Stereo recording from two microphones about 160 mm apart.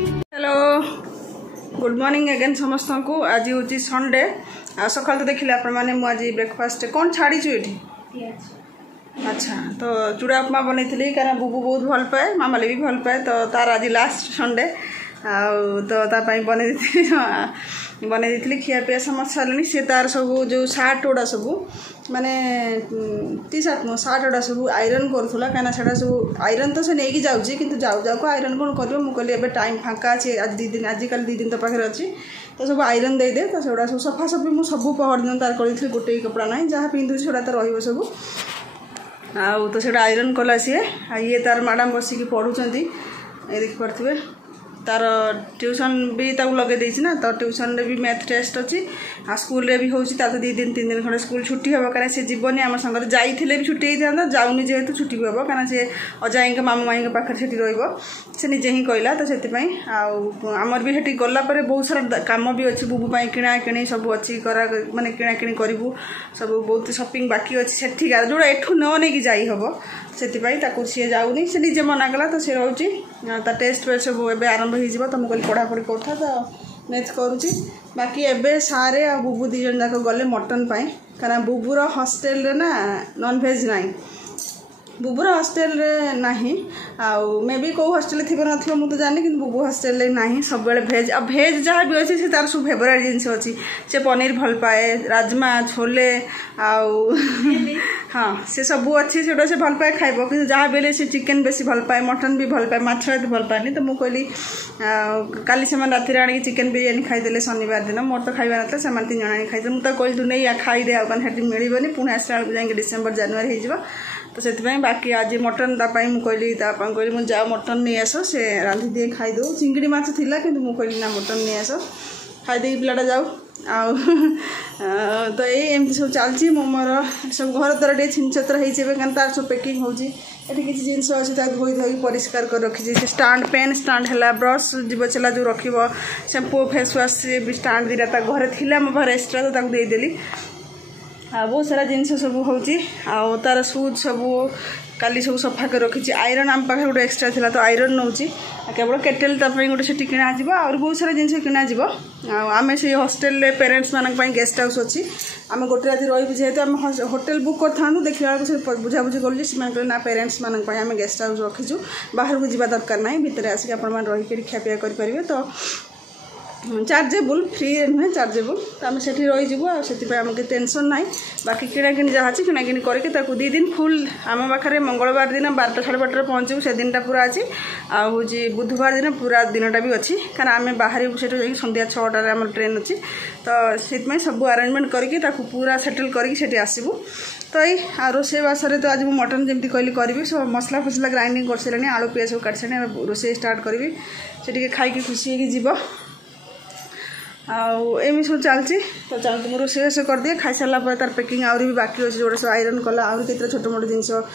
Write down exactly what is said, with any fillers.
Hello good morning again समस्त को। आज हूँ संडे आ सकाल तो देखिले आप आज ब्रेकफास्ट कौन छाड़ी ये। अच्छा तो चूड़ा उपमा बनई कारण बुबू बहुत भल पाए, मामाले भी भल पाए, तो तार आज लास्ट संडे आ तो तापाई बनई बनई दी खिया पिया समस्त सारे सी तार सब जो सार्ट गुड़ा सब माने टी सार्ट नो सार्ट गुड़ा सब आयरन करूला कहीं से सब आयरन तो से नहीं जाऊँगी कि जाऊ जाऊ आयरन कौन कर मुझे टाइम फाँका अच्छे आज दी दिन आजिकल दी दिन तो पाखे अच्छी तो सब आयरन दे दे तो सेगुड़ा सब सफा सफी मुझे सब पहर दिन तार करी गोटे कपड़ा ना जहाँ पिंधु से तो रही सब आउ तो से आयरन कला सी ये तार मैडम बसिक पढ़ुंट ये देखिपे तार ट्यूशन भी ताकू लगे देना तो ट्यूशन रे भी मैथ टेस्ट अच्छी आ स्कूल रे भी होची ता दी दिन तीन दिन खंडे स्कूल छुट्टी हम कहीं से जीवनी आम संगे जाइए भी छुट्टी होता जाऊनी जेहेतु छुट्टी भी हम कहीं से अजाई मामू माई पाखे से रे निजे ही कहला तो से आमर भी हेटी गलापर बहुत सारा काम भी अच्छी बुबू किणा किणी सब अच्छी करा माने किणा किणी करूँ सब बहुत शॉपिंग बाकी अच्छी से जोड़ा एठू न नहीं जाई हम से सी जाऊनी से निजे मना कला तो सी रोचे टेस्ट फेस्ट सब ए आरंभ हो तो मुझे पढ़ापढ़ी करता तो मैथ करुँची बाकी एबे सारे आ बुबू दी जन जाक गले मटन पाई कारण बुबूर हॉस्टेल रे ना नॉन वेज नहीं बुबूर हॉस्टेल रे नहीं आउ मे भी कौ हॉस्टेल थी ना मुझे जानी कि बुबू हॉस्टेल नहीं सब भेज आ भेज जहाँ भी अच्छी तार सब फेवरेट जिनस अच्छी से पनीर भल पाए राजमा छोले आउ हाँ से सब अच्छी से से भल पाए खाइब कि जहाँ बेले से चिकेन बेसी भल पाए मटन भी भल पाए माछ भी भल पाए तो मुझे कहली काली से राति आनी चिकेन बिरियानी खाईदे शनिवार दिन मोर तो खाइबा ना से तीन जन खाई मुझे कहली तू नहीं खाईदे आगे मिलनी पुणी आसला बेलू डिसेम्बर जनवरी हो तो से बाकी आज मटन तापाई मुझे कहली कहली मुझे जाओ मटन नहीं आस से रांधि दिए खाईदे चिंगड़ी माछ थिला कि मुझे कहली ना मटन नहीं आस खाईदे पिलाटा जाऊ आउ तो ये एमती सब चलती मो मोर सब घर द्वारा टे छिनछत्र होकर तार सब पैकिंग होती किसी जिनस अच्छी धोई धोई परिष्कार कर रखी से स्टाण्ड पेन स्टाण्ड है ब्रश जीव चला जो रख शैम्पू फेस वाश भी स्टाण्ड दीटा घर थी मो घर एक्सट्रा तो देदेली आ बहुत सारा जिनस सब होची आ तार सुज सब काली सब सफा कर रखी आयरन आम पाखे गोटे एक्सट्रा थिला तो आयरन नौची केवल केटेल तापाई गोटे से किणा और बहुत सारा जिनस किणा आम से हॉस्टेल पेरेंट्स मानक गेस्ट हाउस अच्छी आम गोटे राति रही जेहेतु आम होटेल बुक कर देखा से बुझाबुझी करूँ से ना पेरेंट्स मानक आम गेस्ट हाउस रखीचु बाहर को जावा दरकार ना भितर आसिक आप रही खियापिया करेंगे तो चार्जेबल फ्री नुहे चार्जेबल तो आम से रहीजु आम आमको टेंशन ना बाकी किणा कि जहाँ अच्छी किणा कि करके दी दिन फुल आम पाखे मंगलवार दिन बारटा साढ़े बारटा पहुँचू से दिन पूरा अच्छी आहूँ बुधवार दिन पूरा दिनटा भी अच्छी कारण आम बाहर से सन्ध्या छटार आम ट्रेन अच्छी तो से सब आरेंजमेंट करके पूरा सेटल करके आसबू तो ये रोसे बासरे तो आज मुझे मटन जमी कहली करी सब मसला फसला ग्राइंडिंग कर सारे आलू पियाज सब काट सारे रोसे स्टार्ट करी से खाई खुशी होगी आम सब चलती तो चलते रोसे कर दिए खाई सारा तार पैकिंग आहरी भी बाकी अच्छे जोड़ा सब आयरन कला आहरी केते छोट मोट जिनस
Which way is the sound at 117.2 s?
Centre (ahead or behind).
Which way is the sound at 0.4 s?
Centre (ahead or behind).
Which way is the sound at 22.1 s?
15° right (ahead or behind).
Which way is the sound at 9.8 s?
5° right (ahead or behind).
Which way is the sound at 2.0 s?
10° right (ahead or behind).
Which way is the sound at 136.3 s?
10° right (ahead or behind).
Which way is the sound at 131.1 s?
25° right (ahead or behind).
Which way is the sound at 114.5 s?
10° right (ahead or behind).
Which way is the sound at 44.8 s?
5° right (ahead or behind).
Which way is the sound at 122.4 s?
Centre (ahead or behind).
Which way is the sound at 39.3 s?
15° right (ahead or behind).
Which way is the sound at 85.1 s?
10° right (ahead or behind).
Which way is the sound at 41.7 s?
15° left (ahead or behind).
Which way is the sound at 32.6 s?
5° left (ahead or behind).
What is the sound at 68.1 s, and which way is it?
A woman's voice, 10° right (ahead or behind).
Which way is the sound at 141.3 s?
20° right (ahead or behind).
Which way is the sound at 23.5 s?
10° right (ahead or behind).